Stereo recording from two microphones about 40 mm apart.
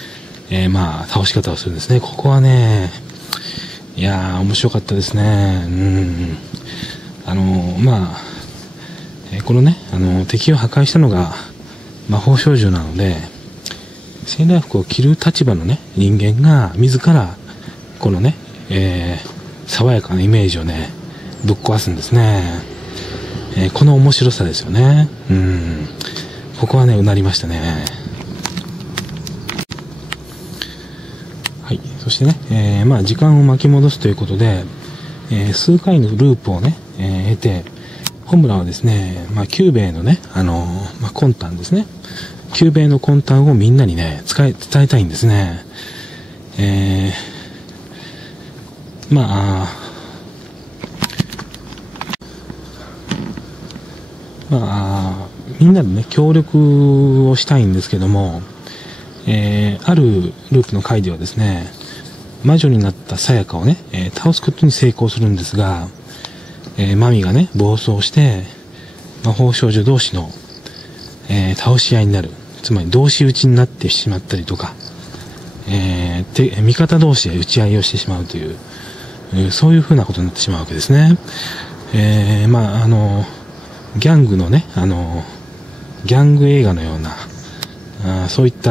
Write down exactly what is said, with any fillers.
えー、まあ倒し方をするんですね。ここはね、いやー面白かったですね。うんあのー、まあ、えー、このね、あのー、敵を破壊したのが魔法少女なので、セーラー服を着る立場のね人間が自らこのね、えー、爽やかなイメージをねぶっ壊すんですね。えー、この面白さですよね。うんここはねうなりましたね。はい、そしてね、えー、まあ時間を巻き戻すということで、えー、数回のループをね、えー、経て、本村はですね、まあキューベイのね、あのー、まあ魂胆ですね。キューベイの魂胆をみんなにね、使い、伝えたいんですね。えー、まあ、まあ、みんなでね、協力をしたいんですけども、えー、あるループの回ではですね、魔女になったさやかをね、えー、倒すことに成功するんですが、えー、マミがね、暴走して、魔法少女同士の、えー、倒し合いになる。つまり同士討ちになってしまったりとか、えー、て味方同士で打ち合いをしてしまうという、えー、そういう風なことになってしまうわけですね。えー、まあ、あの、ギャングのね、あの、ギャング映画のような、あそういった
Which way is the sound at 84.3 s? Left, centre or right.
Centre.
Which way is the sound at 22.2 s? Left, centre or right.
Centre.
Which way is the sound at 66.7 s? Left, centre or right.
Left.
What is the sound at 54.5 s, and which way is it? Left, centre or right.
Speech, left.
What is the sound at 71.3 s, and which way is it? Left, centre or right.
Speech, left.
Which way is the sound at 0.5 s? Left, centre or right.
Centre.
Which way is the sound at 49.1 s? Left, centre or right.
Centre.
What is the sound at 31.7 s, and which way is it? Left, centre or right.
Speech, left.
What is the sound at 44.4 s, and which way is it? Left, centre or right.
Speech, centre.